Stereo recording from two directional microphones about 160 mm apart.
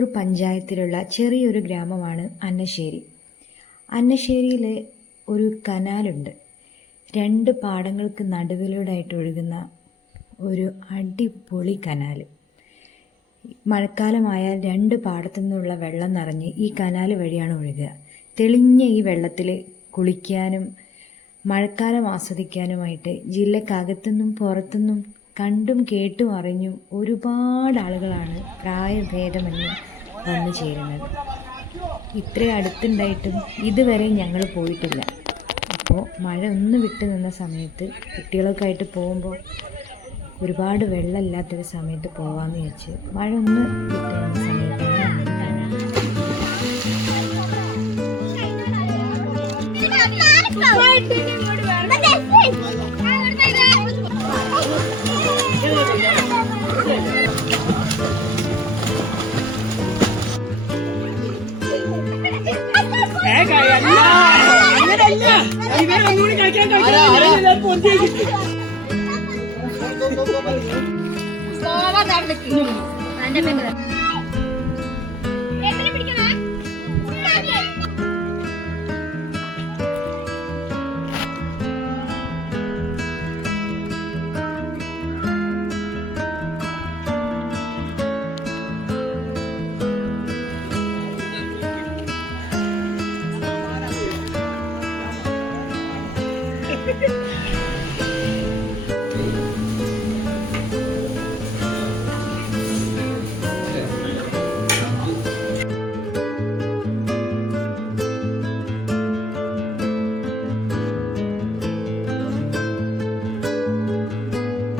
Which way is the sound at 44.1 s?
Centre (ahead or behind).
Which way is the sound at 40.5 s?
40° left (ahead or behind).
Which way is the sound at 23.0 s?
45° left (ahead or behind).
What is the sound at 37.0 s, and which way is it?
A woman's voice, 40° left (ahead or behind).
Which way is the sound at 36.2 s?
50° left (ahead or behind).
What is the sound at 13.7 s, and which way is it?
A woman's voice, 45° left (ahead or behind).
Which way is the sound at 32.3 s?
40° left (ahead or behind).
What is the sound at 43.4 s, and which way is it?
Speech, centre (ahead or behind).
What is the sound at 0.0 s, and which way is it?
A woman's voice, 50° left (ahead or behind).